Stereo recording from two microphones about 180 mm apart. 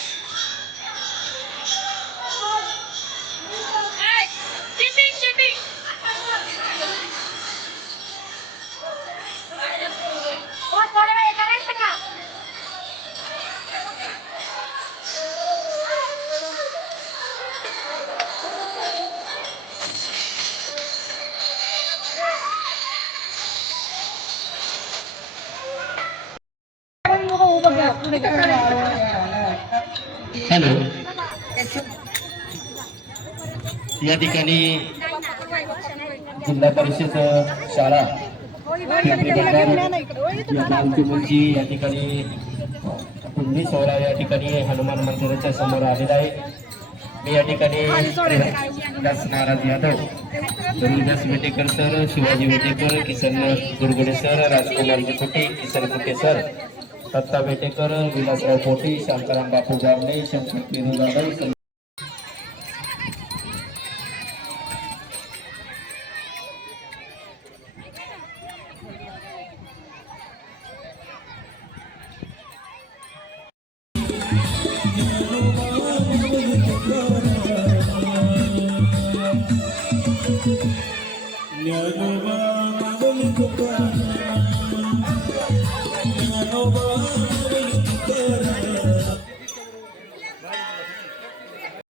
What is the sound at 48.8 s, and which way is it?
Speech, 75° left (ahead or behind).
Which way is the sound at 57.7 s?
25° right (ahead or behind).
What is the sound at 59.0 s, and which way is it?
Speech, 45° right (ahead or behind).